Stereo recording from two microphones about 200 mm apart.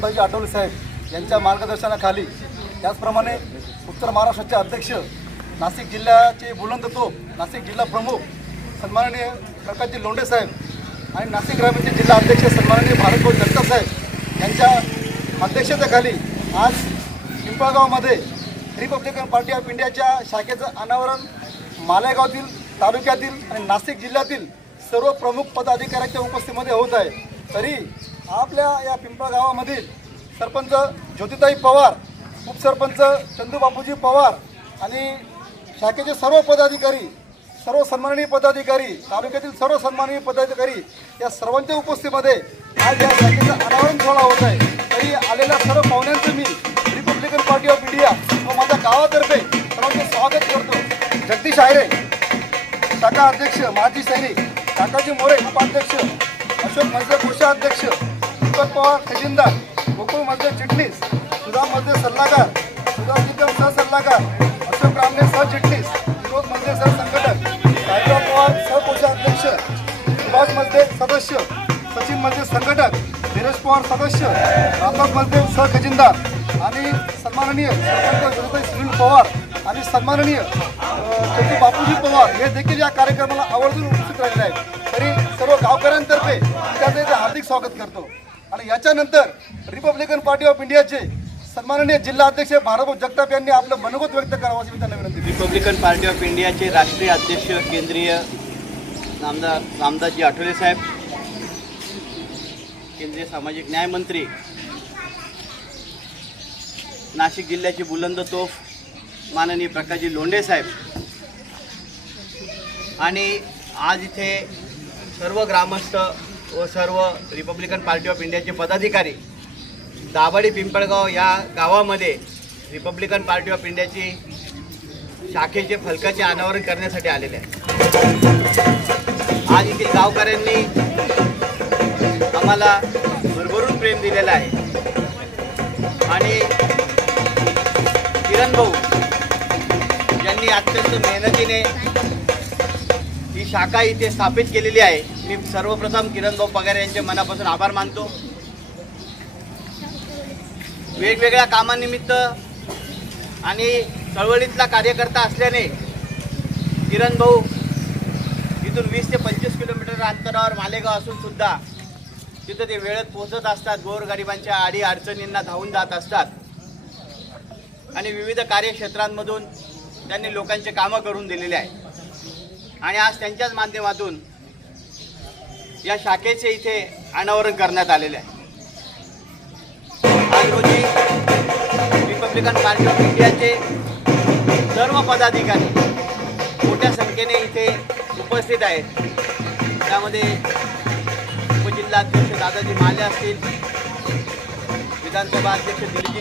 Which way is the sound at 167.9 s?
5° right (ahead or behind).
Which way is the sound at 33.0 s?
10° left (ahead or behind).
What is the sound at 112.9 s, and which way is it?
A man's voice, centre (ahead or behind).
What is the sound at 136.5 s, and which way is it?
Music, 35° right (ahead or behind).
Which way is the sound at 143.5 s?
Centre (ahead or behind).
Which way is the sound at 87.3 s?
Centre (ahead or behind).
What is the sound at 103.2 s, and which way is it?
A man's voice, 5° right (ahead or behind).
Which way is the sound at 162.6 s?
5° right (ahead or behind).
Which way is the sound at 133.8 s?
Centre (ahead or behind).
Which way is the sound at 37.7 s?
10° left (ahead or behind).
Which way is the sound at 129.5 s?
Centre (ahead or behind).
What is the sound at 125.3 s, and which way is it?
A man's voice, centre (ahead or behind).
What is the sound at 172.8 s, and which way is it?
Speech, centre (ahead or behind).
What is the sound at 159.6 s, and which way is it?
Speech, 5° right (ahead or behind).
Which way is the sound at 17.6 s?
Centre (ahead or behind).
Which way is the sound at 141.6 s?
40° right (ahead or behind).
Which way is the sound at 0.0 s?
10° right (ahead or behind).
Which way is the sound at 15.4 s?
5° left (ahead or behind).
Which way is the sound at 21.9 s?
5° left (ahead or behind).